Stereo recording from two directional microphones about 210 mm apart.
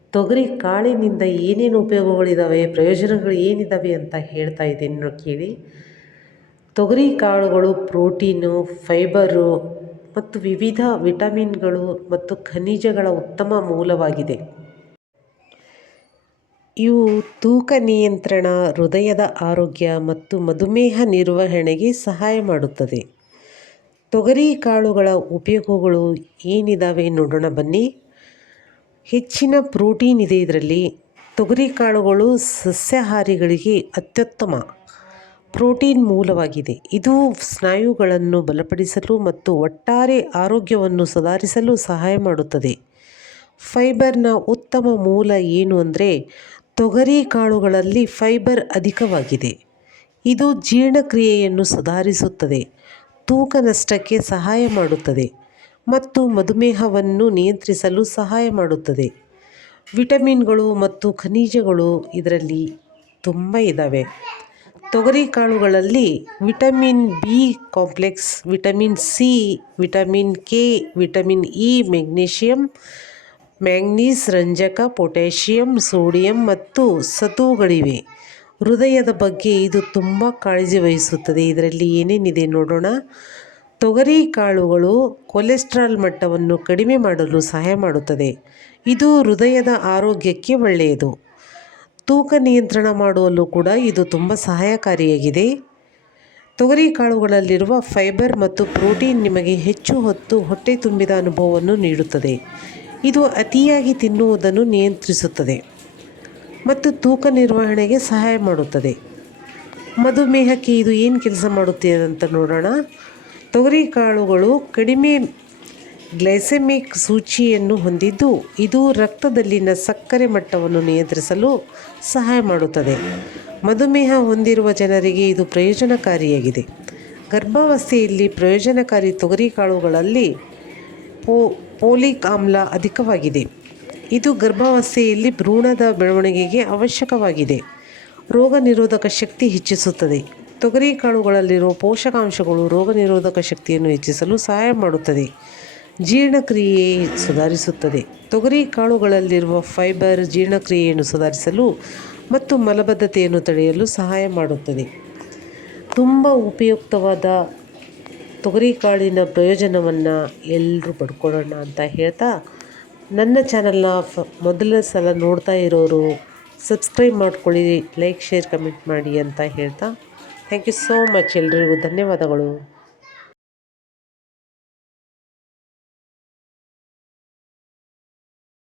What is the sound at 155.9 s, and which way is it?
Speech, 35° left (ahead or behind).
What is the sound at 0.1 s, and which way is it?
A woman's voice, 25° left (ahead or behind).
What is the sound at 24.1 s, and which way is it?
Speech, 40° left (ahead or behind).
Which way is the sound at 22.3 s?
35° left (ahead or behind).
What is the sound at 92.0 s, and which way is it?
Speech, 55° left (ahead or behind).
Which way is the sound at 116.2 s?
45° left (ahead or behind).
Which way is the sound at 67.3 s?
50° left (ahead or behind).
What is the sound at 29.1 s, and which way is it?
A woman's voice, 45° left (ahead or behind).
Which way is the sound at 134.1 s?
55° left (ahead or behind).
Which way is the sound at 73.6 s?
50° left (ahead or behind).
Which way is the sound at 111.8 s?
50° left (ahead or behind).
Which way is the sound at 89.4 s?
50° left (ahead or behind).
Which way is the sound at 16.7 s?
40° left (ahead or behind).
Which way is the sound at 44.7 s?
45° left (ahead or behind).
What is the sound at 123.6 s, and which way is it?
A woman's voice, 50° left (ahead or behind).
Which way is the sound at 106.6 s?
50° left (ahead or behind).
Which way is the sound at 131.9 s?
50° left (ahead or behind).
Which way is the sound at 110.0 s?
50° left (ahead or behind).